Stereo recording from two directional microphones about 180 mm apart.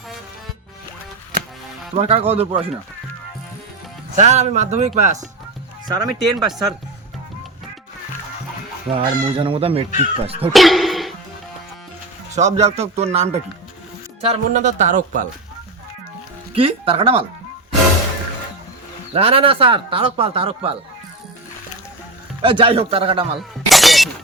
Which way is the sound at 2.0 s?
35° right (ahead or behind).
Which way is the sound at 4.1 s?
40° right (ahead or behind).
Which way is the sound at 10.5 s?
Centre (ahead or behind).